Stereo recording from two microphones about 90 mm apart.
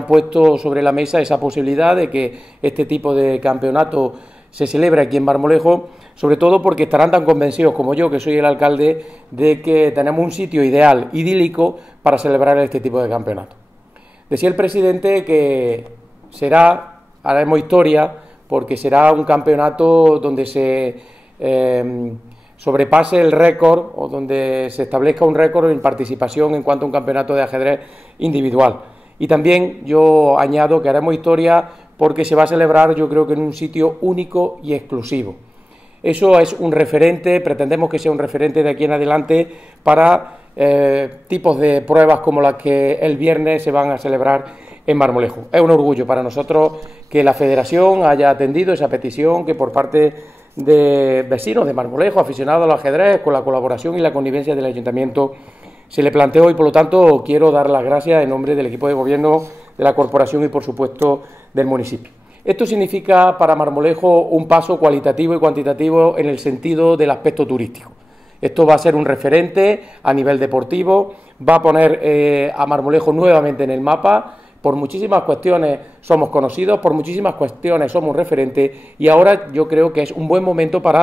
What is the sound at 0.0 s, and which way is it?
Speech, 5° right (ahead or behind).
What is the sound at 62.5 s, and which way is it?
A man's voice, 5° right (ahead or behind).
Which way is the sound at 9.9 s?
15° right (ahead or behind).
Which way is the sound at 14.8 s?
25° right (ahead or behind).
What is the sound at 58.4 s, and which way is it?
Speech, 5° right (ahead or behind).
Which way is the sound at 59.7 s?
15° right (ahead or behind).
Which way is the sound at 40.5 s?
15° right (ahead or behind).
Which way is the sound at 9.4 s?
30° right (ahead or behind).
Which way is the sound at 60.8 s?
25° right (ahead or behind).